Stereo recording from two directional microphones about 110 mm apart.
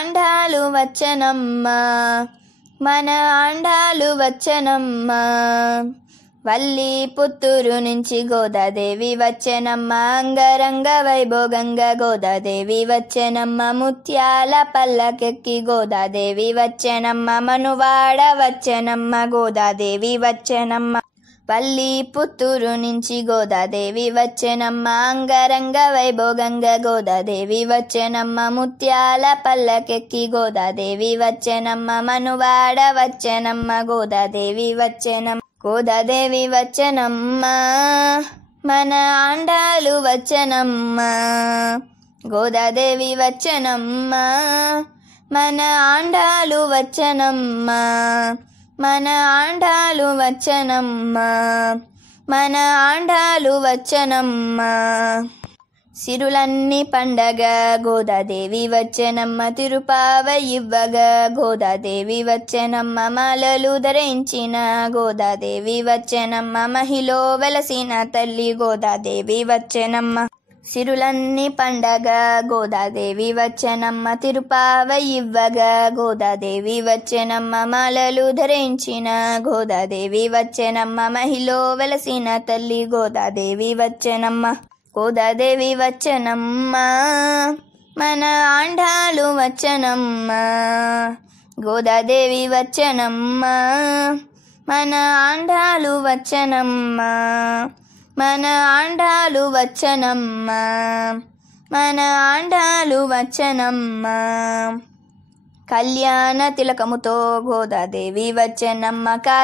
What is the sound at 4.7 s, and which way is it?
Mantra, 40° right (ahead or behind).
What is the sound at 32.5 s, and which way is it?
Speech, centre (ahead or behind).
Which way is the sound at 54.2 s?
15° right (ahead or behind).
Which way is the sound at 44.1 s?
50° right (ahead or behind).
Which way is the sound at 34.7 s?
35° left (ahead or behind).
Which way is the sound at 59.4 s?
20° right (ahead or behind).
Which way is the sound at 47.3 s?
25° right (ahead or behind).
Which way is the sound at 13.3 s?
45° right (ahead or behind).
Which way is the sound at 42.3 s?
10° right (ahead or behind).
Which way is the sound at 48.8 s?
10° right (ahead or behind).